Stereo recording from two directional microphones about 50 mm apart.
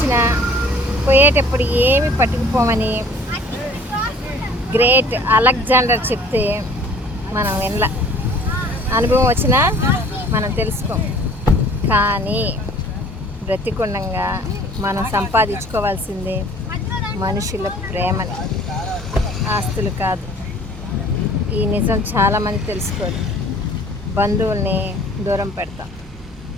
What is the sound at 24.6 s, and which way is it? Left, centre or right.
Speech, right.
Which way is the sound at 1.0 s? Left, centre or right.
Right.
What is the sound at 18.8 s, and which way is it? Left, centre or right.
Vehicle, centre.